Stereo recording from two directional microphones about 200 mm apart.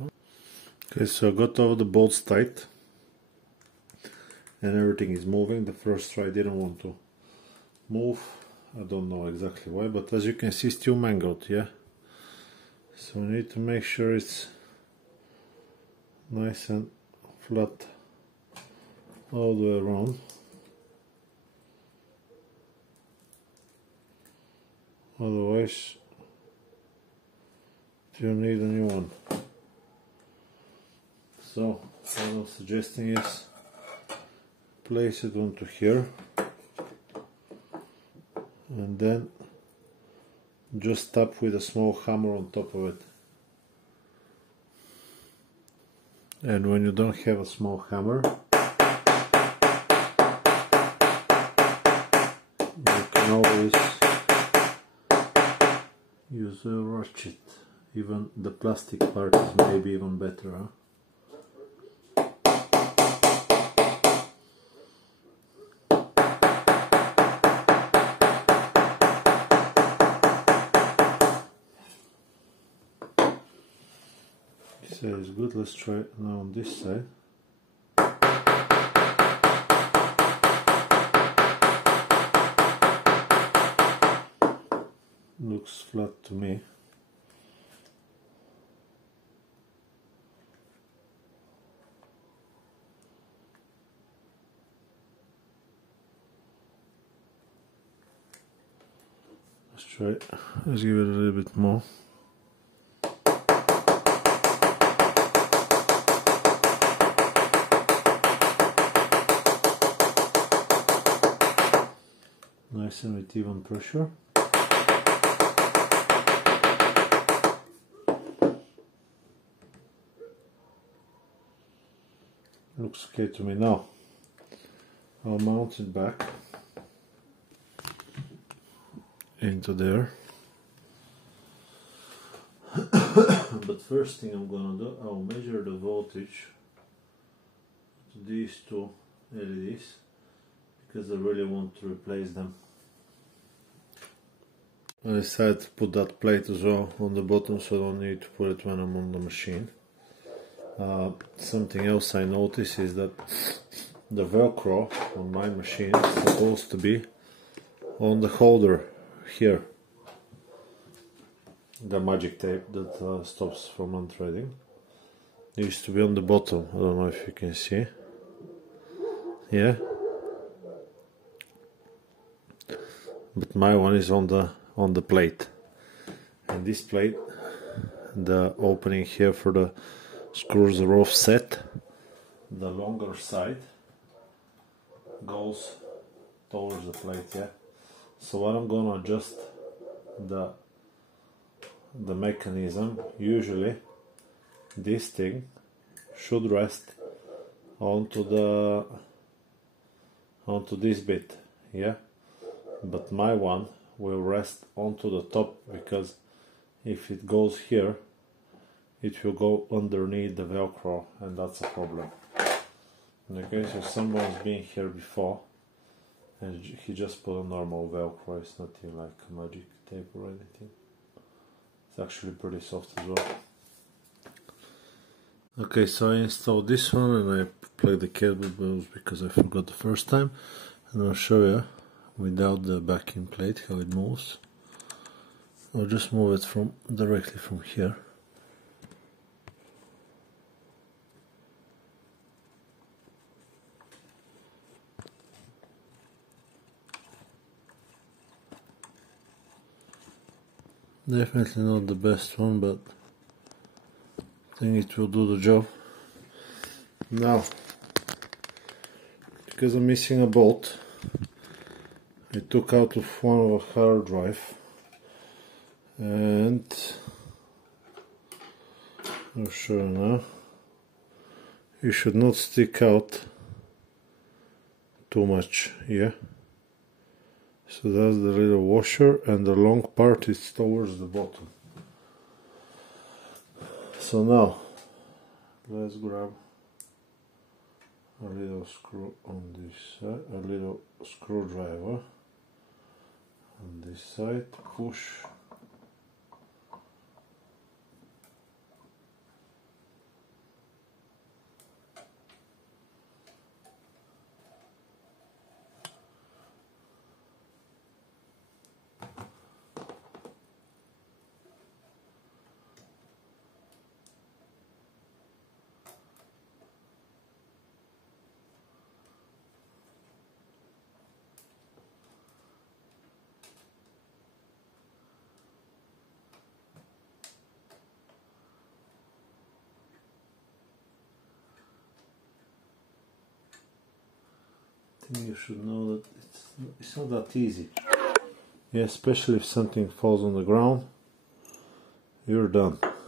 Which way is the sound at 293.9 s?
30° right (ahead or behind).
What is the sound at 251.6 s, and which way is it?
Speech, 60° right (ahead or behind).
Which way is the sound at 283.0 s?
30° right (ahead or behind).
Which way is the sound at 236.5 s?
40° right (ahead or behind).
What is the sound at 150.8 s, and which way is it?
Speech, 55° right (ahead or behind).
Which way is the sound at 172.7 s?
45° right (ahead or behind).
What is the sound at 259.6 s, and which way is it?
Speech, 45° right (ahead or behind).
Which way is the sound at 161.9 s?
35° right (ahead or behind).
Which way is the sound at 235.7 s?
55° right (ahead or behind).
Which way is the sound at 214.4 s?
35° right (ahead or behind).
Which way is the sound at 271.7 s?
50° right (ahead or behind).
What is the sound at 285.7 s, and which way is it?
Speech, 25° right (ahead or behind).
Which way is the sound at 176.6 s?
50° right (ahead or behind).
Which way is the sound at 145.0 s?
45° right (ahead or behind).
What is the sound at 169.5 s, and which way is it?
Speech, 50° right (ahead or behind).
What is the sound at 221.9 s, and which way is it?
Speech, 30° right (ahead or behind).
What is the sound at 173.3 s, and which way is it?
Speech, 45° right (ahead or behind).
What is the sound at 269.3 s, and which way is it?
Speech, 45° right (ahead or behind).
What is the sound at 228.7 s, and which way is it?
Speech, 55° right (ahead or behind).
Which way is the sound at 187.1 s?
35° right (ahead or behind).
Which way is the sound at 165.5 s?
45° right (ahead or behind).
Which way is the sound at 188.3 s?
35° right (ahead or behind).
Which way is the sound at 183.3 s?
30° right (ahead or behind).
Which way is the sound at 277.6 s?
45° right (ahead or behind).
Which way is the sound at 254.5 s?
60° right (ahead or behind).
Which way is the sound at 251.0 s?
60° right (ahead or behind).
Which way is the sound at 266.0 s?
50° right (ahead or behind).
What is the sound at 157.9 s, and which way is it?
Speech, 55° right (ahead or behind).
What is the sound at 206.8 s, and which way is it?
Speech, 35° right (ahead or behind).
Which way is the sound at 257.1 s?
55° right (ahead or behind).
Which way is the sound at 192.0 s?
35° right (ahead or behind).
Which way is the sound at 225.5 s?
55° right (ahead or behind).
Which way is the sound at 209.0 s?
40° right (ahead or behind).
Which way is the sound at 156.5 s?
55° right (ahead or behind).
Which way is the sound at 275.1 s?
40° right (ahead or behind).